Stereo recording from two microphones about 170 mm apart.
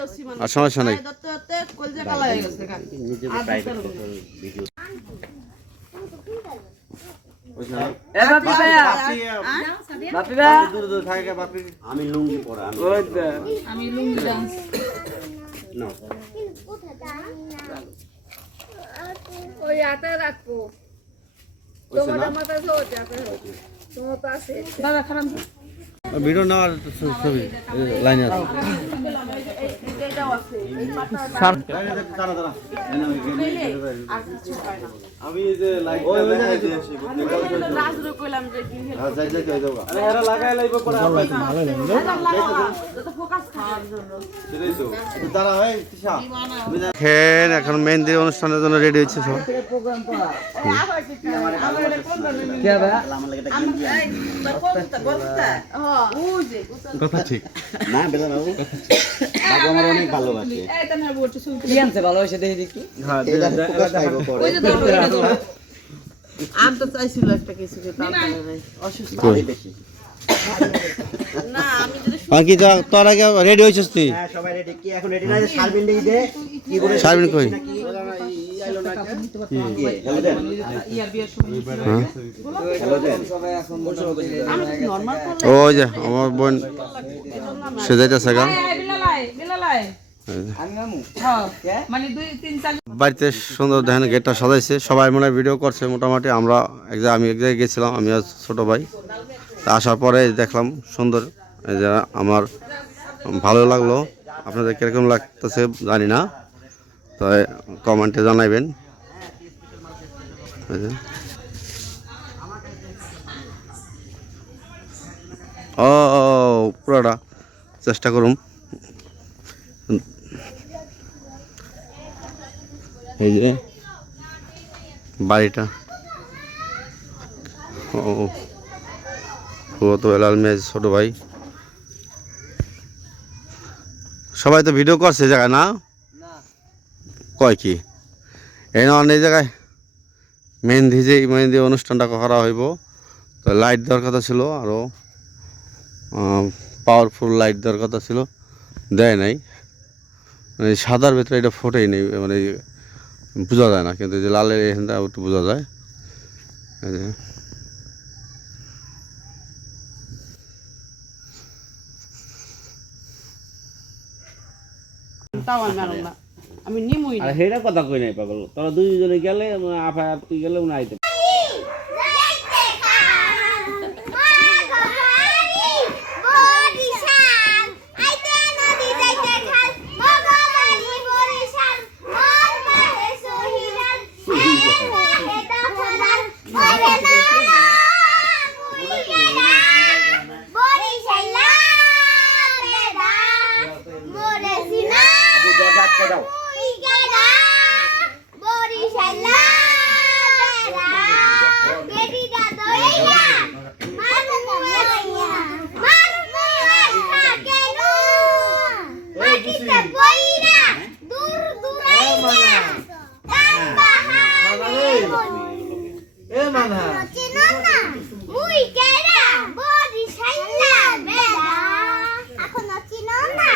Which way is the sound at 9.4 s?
Centre (ahead or behind).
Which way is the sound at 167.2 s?
45° right (ahead or behind).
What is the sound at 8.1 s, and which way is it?
A woman's voice, 10° right (ahead or behind).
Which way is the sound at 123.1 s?
45° left (ahead or behind).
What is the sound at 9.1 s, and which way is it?
Speech, 10° left (ahead or behind).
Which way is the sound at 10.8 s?
10° left (ahead or behind).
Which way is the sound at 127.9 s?
Centre (ahead or behind).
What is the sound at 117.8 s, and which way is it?
Speech, centre (ahead or behind).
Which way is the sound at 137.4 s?
10° left (ahead or behind).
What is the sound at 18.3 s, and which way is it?
Pig, 30° right (ahead or behind).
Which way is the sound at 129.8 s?
Centre (ahead or behind).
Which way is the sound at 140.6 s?
15° left (ahead or behind).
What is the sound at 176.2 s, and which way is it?
Children playing, 50° left (ahead or behind).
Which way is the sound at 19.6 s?
85° right.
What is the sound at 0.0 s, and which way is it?
Speech, centre (ahead or behind).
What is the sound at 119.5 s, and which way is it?
Cricket, centre (ahead or behind).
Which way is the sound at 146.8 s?
Centre (ahead or behind).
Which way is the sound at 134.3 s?
20° left (ahead or behind).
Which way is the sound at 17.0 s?
5° left (ahead or behind).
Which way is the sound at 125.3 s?
5° left (ahead or behind).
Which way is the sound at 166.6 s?
20° right (ahead or behind).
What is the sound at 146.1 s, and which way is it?
Speech, 20° left (ahead or behind).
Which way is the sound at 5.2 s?
70° left (ahead or behind).